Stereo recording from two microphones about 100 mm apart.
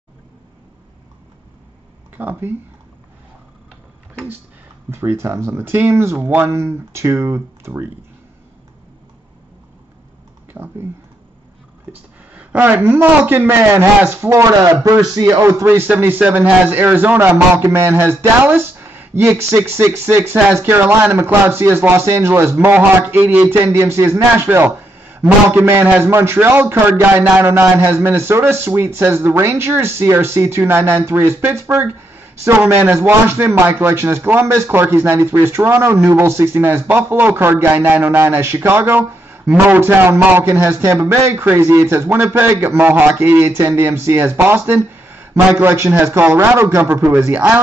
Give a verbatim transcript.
Copy. Paste. Three times on the teams. One, two, three. Copy. Paste. All right, Malkin Man has Florida. Bursey oh three seventy-seven has Arizona. Malkin Man has Dallas. Yick six six six has Carolina. McLeod C has Los Angeles. Mohawk eighty-eight ten D M C has Nashville. Malkin Man has Montreal. Card Guy nine oh nine has Minnesota. Sweet says the Rangers. C R C two nine nine three has Pittsburgh. Silverman has Washington. My Collection has Columbus. Clarkies ninety-three has Toronto. Newble sixty-nine has Buffalo. Card Guy nine oh nine has Chicago. Motown Malkin has Tampa Bay. Crazy eight has Winnipeg. Mohawk eighty-eight ten D M C has Boston. My Collection has Colorado. Gumper Poo has the Islanders.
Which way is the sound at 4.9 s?
25° right (ahead or behind).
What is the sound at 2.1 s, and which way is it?
Speech, 20° right (ahead or behind).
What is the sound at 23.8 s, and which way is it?
A man's voice, 25° right (ahead or behind).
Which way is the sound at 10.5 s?
20° right (ahead or behind).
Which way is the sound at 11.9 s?
15° right (ahead or behind).